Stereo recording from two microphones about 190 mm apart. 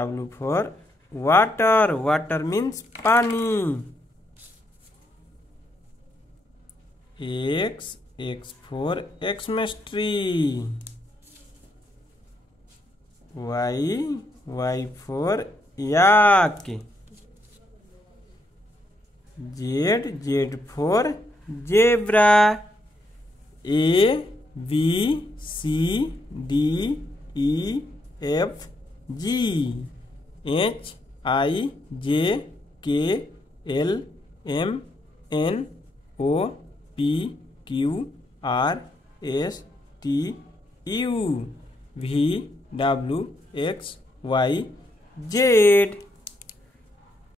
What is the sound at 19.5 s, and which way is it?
Speech, 20° left (ahead or behind).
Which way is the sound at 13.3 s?
20° left (ahead or behind).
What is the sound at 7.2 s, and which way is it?
Speech, 25° left (ahead or behind).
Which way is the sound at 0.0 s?
15° left (ahead or behind).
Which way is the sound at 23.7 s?
25° left (ahead or behind).